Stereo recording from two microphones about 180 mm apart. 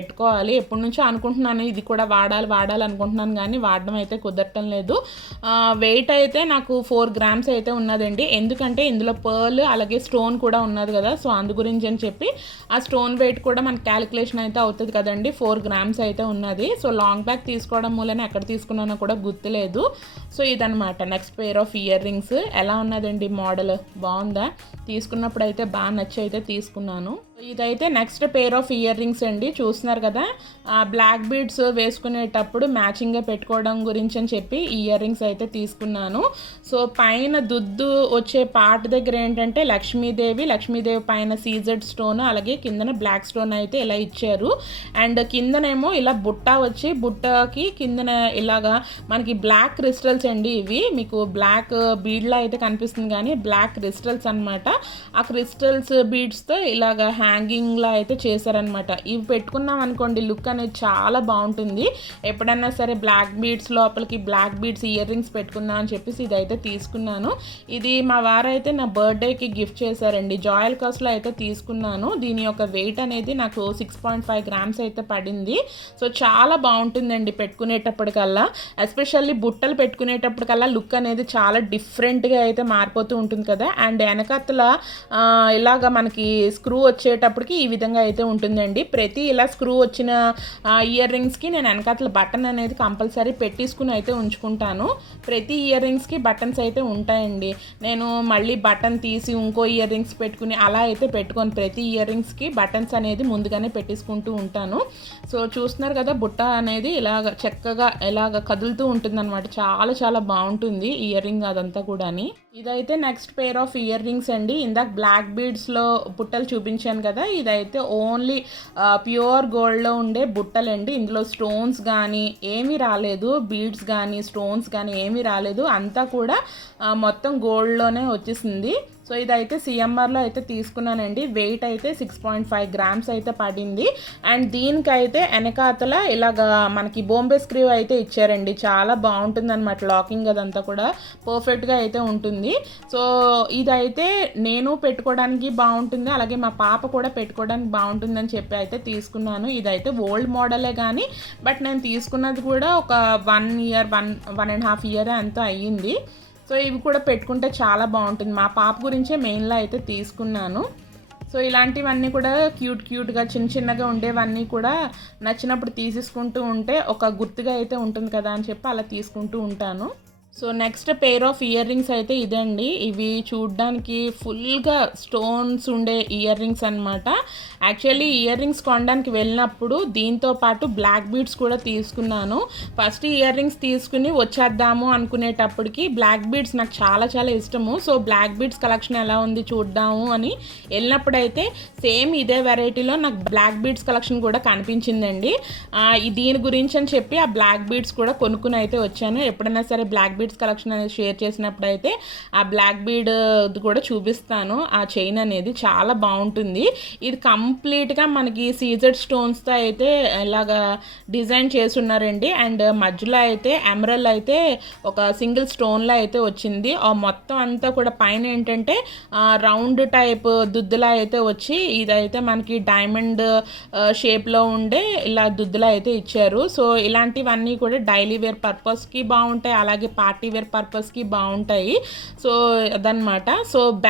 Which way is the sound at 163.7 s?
20° right (ahead or behind).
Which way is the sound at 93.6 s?
25° right (ahead or behind).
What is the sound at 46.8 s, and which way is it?
A woman's voice, 30° right (ahead or behind).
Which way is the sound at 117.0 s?
25° right (ahead or behind).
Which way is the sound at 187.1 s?
30° right (ahead or behind).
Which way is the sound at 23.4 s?
25° right (ahead or behind).